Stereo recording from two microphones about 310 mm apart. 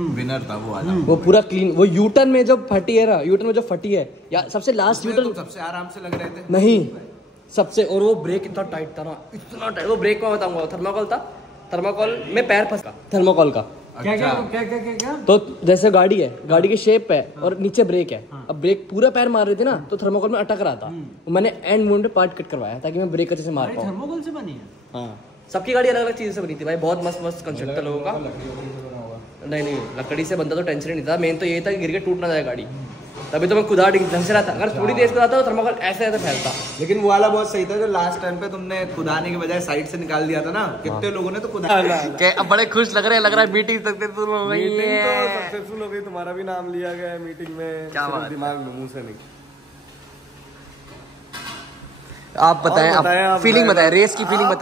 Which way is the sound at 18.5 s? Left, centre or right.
Left.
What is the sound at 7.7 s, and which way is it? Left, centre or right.
A man's voice, centre.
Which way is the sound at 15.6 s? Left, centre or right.
Centre.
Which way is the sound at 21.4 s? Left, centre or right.
Left.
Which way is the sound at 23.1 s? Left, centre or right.
Centre.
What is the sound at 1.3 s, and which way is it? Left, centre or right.
A man's voice, left.